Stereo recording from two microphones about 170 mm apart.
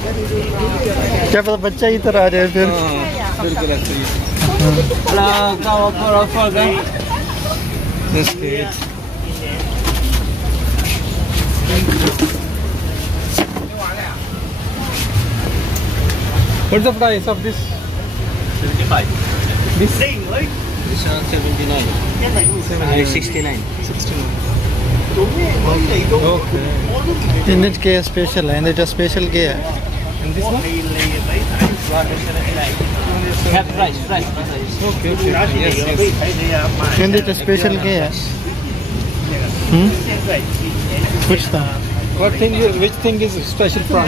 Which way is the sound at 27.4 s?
15° right (ahead or behind).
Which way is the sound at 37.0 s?
15° right (ahead or behind).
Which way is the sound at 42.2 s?
60° right (ahead or behind).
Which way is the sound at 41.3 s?
25° right (ahead or behind).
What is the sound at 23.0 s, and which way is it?
Speech, 65° right (ahead or behind).